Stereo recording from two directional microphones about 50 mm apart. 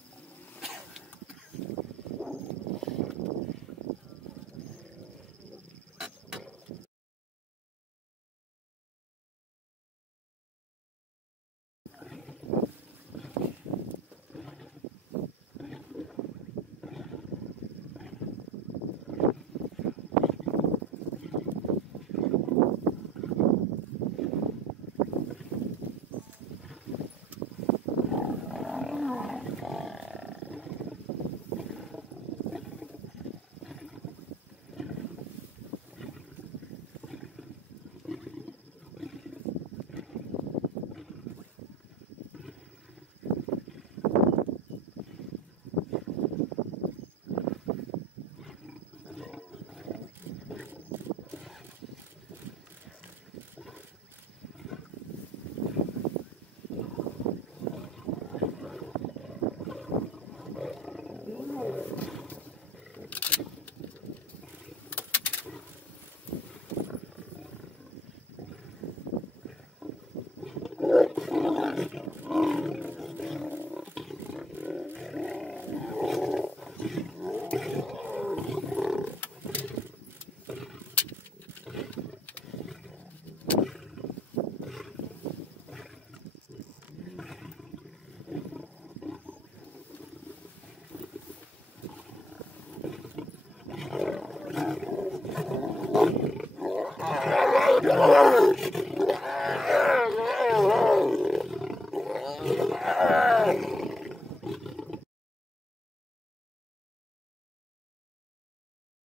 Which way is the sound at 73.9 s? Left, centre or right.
Centre.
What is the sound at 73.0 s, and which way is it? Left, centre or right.
Roar, centre.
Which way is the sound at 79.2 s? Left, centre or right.
Left.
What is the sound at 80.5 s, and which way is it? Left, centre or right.
Vehicle, centre.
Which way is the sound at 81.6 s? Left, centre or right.
Centre.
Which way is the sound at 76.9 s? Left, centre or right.
Centre.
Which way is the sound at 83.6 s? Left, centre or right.
Centre.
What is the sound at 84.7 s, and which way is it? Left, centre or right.
Wild animals, centre.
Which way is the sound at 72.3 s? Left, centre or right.
Centre.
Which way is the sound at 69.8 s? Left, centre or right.
Centre.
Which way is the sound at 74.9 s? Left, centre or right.
Centre.